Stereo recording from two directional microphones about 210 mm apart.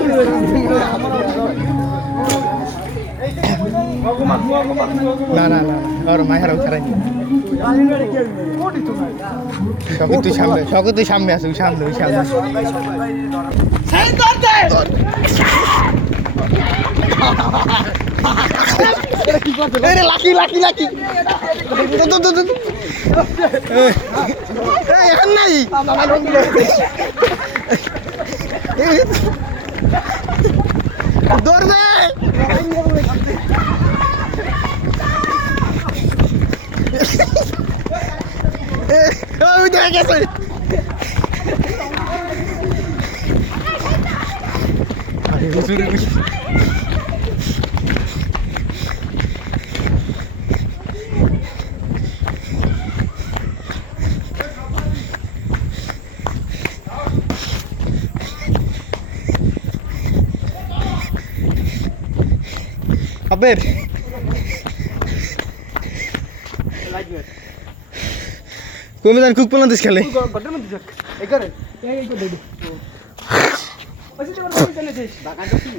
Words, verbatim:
না না না আর মায়েরাও ছাড়াইনি শখ তুই সামনে শখ তুই সামনে আসুক সামনে ওই সামনে লাকি লাকি লাকি নাই দৌড়বে ওই দেখে গেছে আরে হুজুর আবের কমে যান কুক পলান দিস খেলে গডের মধ্যে যাক এই করে এই এই করে দে ও আসলে তোর বাগান তো কি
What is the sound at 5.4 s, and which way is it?
Speech, 50° right (ahead or behind).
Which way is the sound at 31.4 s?
80° right.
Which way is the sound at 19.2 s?
25° left (ahead or behind).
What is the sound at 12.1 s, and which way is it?
Speech, centre (ahead or behind).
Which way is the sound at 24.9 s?
65° right (ahead or behind).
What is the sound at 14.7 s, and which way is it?
Speech, 85° right.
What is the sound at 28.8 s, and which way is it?
Speech, 70° right (ahead or behind).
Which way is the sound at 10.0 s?
45° right (ahead or behind).